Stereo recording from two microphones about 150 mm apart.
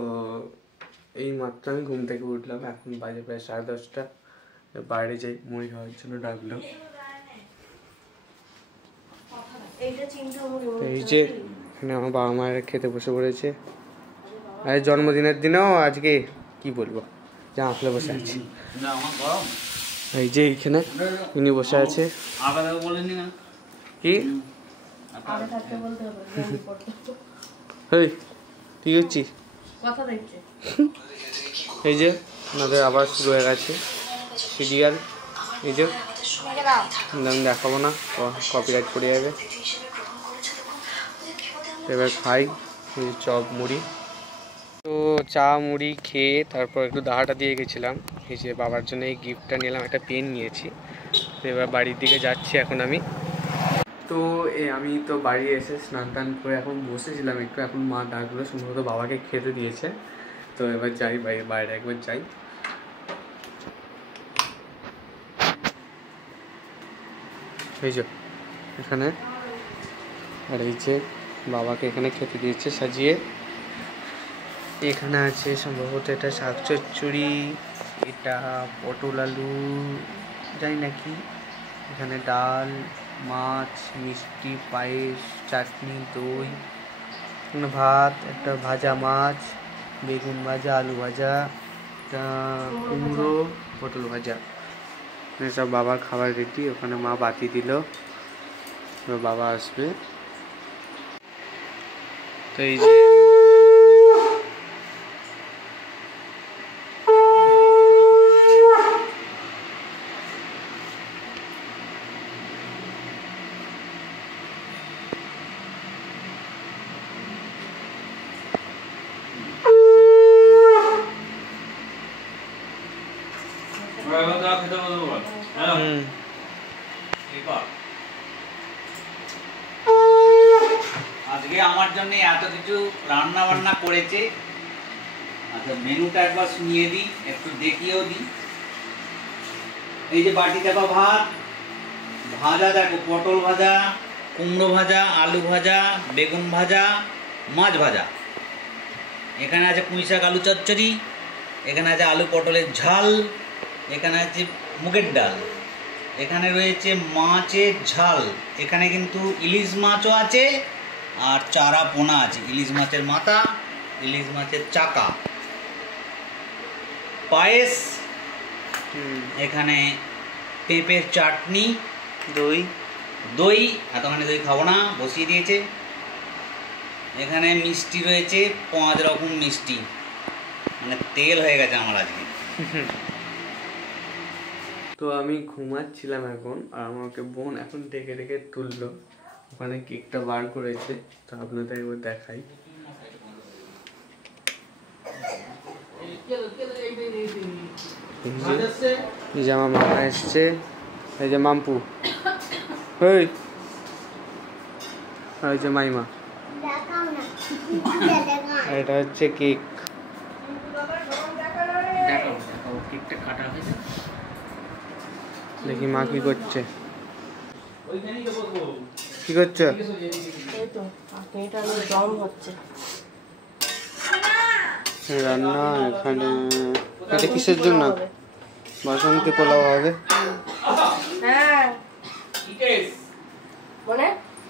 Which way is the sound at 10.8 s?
30° right (ahead or behind).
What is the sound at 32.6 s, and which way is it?
Speech, 30° right (ahead or behind).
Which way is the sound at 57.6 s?
20° left (ahead or behind).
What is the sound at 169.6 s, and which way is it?
Speech, 90° right.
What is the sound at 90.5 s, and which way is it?
Speech, 20° right (ahead or behind).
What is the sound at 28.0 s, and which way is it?
Speech, 30° right (ahead or behind).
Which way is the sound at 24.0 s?
10° right (ahead or behind).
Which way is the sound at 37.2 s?
40° right (ahead or behind).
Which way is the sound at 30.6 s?
30° right (ahead or behind).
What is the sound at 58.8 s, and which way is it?
Speech, 25° left (ahead or behind).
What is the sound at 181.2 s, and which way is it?
Speech, 90° right.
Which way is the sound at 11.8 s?
10° right (ahead or behind).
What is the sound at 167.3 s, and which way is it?
Speech, 90° right.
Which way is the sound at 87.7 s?
15° right (ahead or behind).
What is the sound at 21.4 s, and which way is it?
Speech, 30° right (ahead or behind).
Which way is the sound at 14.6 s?
15° right (ahead or behind).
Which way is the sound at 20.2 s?
45° right (ahead or behind).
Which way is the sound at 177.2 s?
90° right.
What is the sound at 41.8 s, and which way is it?
Speech, 20° right (ahead or behind).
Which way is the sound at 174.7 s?
90° right.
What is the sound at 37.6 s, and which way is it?
Speech, 25° right (ahead or behind).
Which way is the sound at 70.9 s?
30° right (ahead or behind).